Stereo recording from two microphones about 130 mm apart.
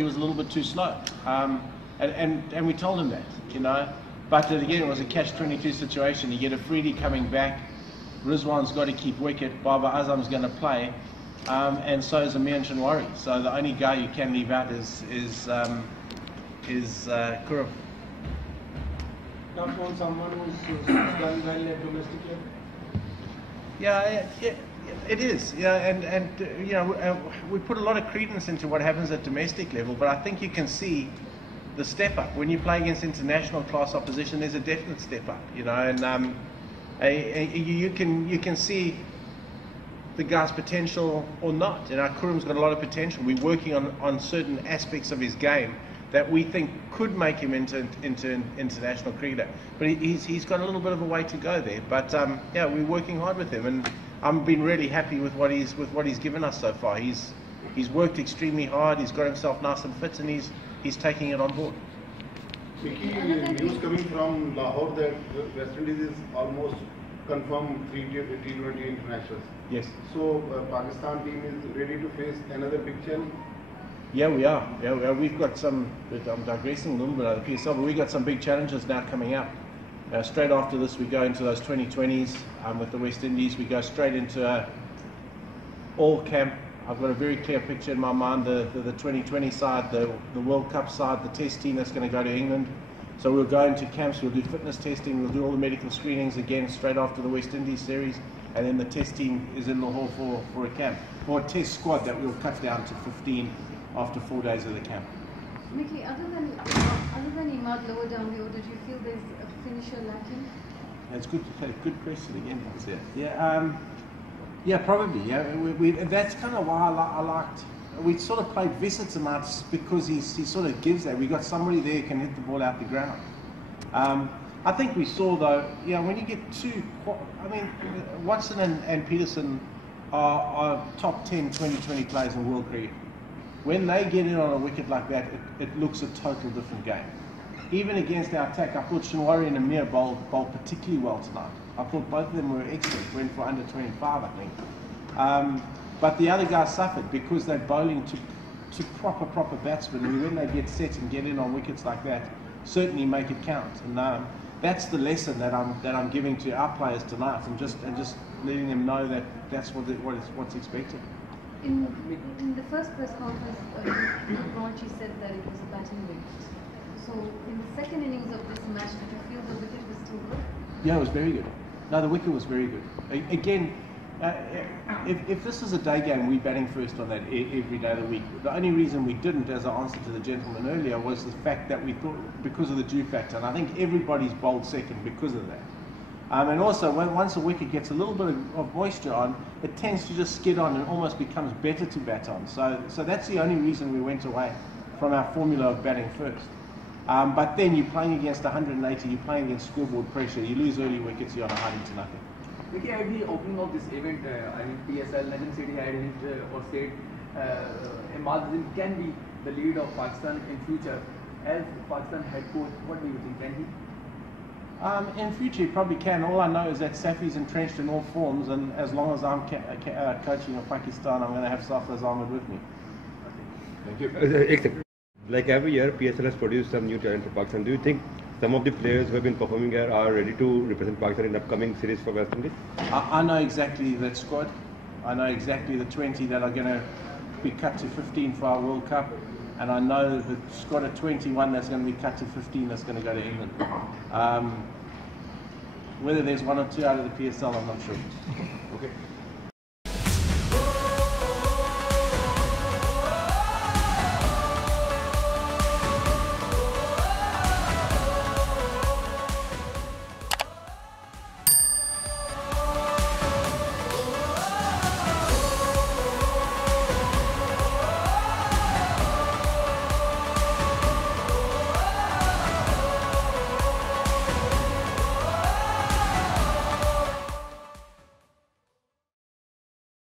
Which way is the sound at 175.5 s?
10° right (ahead or behind).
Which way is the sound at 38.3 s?
10° left (ahead or behind).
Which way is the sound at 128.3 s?
10° right (ahead or behind).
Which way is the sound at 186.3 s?
15° right (ahead or behind).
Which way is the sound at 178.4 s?
15° right (ahead or behind).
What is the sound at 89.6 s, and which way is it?
A man's voice, 15° right (ahead or behind).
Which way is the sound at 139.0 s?
20° right (ahead or behind).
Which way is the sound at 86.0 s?
15° right (ahead or behind).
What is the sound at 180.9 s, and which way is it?
A man's voice, 15° right (ahead or behind).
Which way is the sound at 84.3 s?
10° right (ahead or behind).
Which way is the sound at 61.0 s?
Centre (ahead or behind).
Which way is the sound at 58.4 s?
5° left (ahead or behind).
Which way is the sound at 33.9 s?
Centre (ahead or behind).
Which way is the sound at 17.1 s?
Centre (ahead or behind).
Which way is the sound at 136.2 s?
25° right (ahead or behind).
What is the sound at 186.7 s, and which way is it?
A man's voice, 15° right (ahead or behind).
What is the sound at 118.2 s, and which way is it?
A man's voice, 20° right (ahead or behind).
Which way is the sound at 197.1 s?
15° right (ahead or behind).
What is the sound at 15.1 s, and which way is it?
Speech, centre (ahead or behind).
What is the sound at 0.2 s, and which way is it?
Speech, 5° right (ahead or behind).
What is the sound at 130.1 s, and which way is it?
A man's voice, 15° right (ahead or behind).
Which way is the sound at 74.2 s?
5° right (ahead or behind).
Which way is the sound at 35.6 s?
Centre (ahead or behind).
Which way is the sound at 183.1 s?
15° right (ahead or behind).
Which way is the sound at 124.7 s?
10° right (ahead or behind).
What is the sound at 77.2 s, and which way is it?
A man's voice, 10° right (ahead or behind).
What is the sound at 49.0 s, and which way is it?
A man's voice, 5° left (ahead or behind).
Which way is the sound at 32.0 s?
5° right (ahead or behind).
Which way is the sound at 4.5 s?
10° right (ahead or behind).